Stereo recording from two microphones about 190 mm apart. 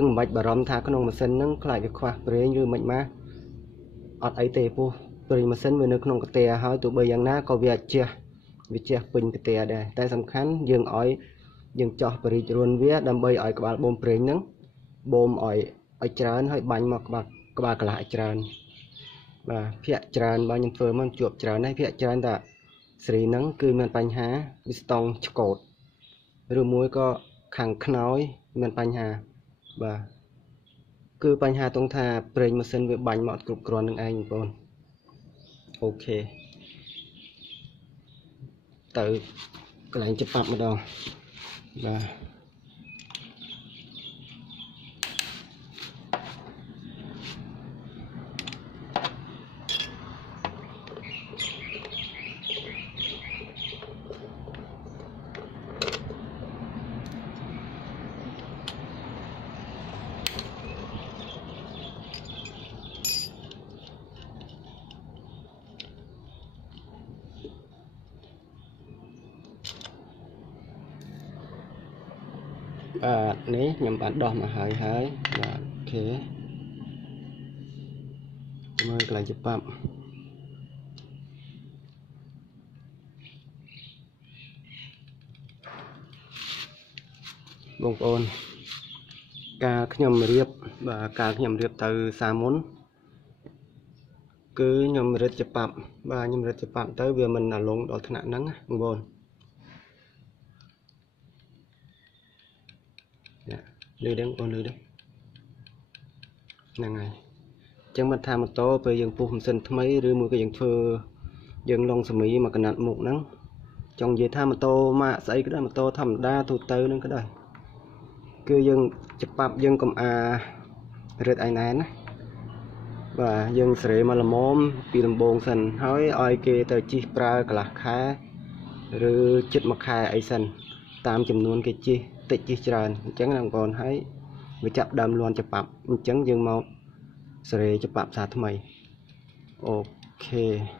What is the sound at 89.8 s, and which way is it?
Speech, 15° right (ahead or behind).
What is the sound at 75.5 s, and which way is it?
Speech, 30° right (ahead or behind).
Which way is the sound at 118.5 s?
5° left (ahead or behind).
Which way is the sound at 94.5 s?
5° left (ahead or behind).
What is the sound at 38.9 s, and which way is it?
Speech, 5° left (ahead or behind).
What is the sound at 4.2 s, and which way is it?
Speech, 15° right (ahead or behind).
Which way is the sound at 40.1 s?
35° right (ahead or behind).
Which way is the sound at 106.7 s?
5° left (ahead or behind).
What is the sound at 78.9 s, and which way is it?
Speech, 20° right (ahead or behind).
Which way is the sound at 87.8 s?
25° right (ahead or behind).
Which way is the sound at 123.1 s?
5° left (ahead or behind).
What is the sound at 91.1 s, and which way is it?
Speech, 5° left (ahead or behind).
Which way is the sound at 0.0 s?
10° right (ahead or behind).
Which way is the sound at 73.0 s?
30° right (ahead or behind).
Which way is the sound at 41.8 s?
40° right (ahead or behind).